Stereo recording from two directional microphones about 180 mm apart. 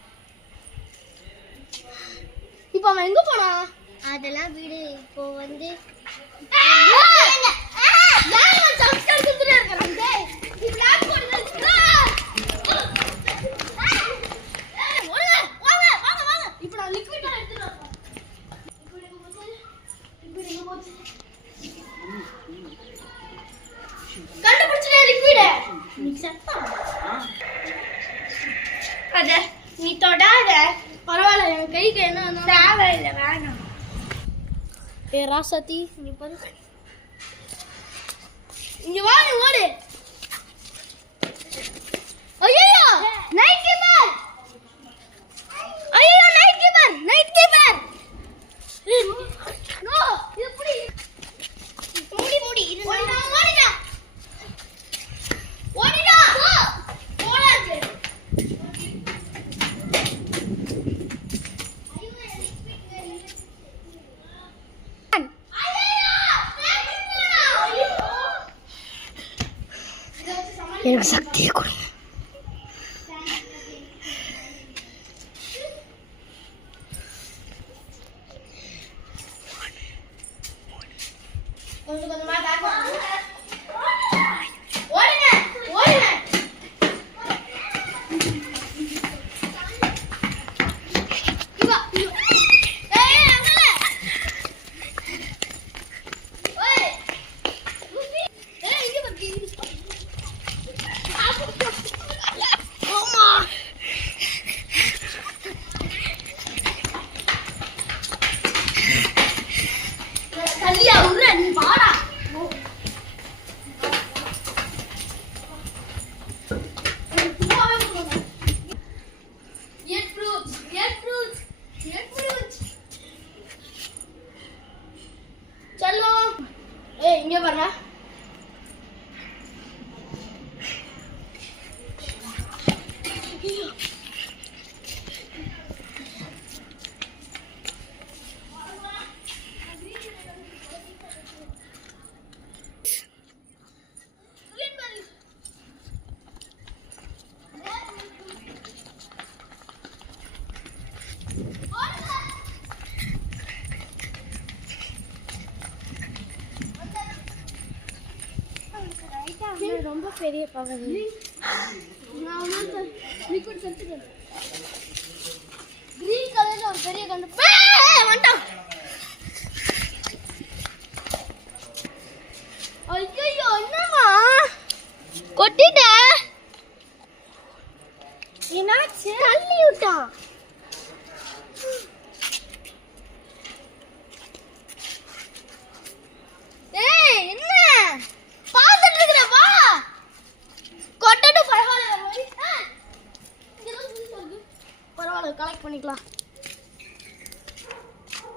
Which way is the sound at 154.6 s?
20° left (ahead or behind).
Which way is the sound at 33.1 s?
30° left (ahead or behind).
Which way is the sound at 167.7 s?
15° left (ahead or behind).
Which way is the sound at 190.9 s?
Centre (ahead or behind).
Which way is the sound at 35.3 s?
25° left (ahead or behind).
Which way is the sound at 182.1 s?
25° left (ahead or behind).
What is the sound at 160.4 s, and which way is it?
Speech, 20° right (ahead or behind).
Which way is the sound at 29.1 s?
75° left (ahead or behind).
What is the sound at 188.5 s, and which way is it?
Children playing, 15° left (ahead or behind).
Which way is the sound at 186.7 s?
20° left (ahead or behind).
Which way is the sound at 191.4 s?
20° left (ahead or behind).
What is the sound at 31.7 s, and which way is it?
Speech, 65° left (ahead or behind).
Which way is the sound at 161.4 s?
15° left (ahead or behind).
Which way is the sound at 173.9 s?
10° left (ahead or behind).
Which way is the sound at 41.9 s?
55° right (ahead or behind).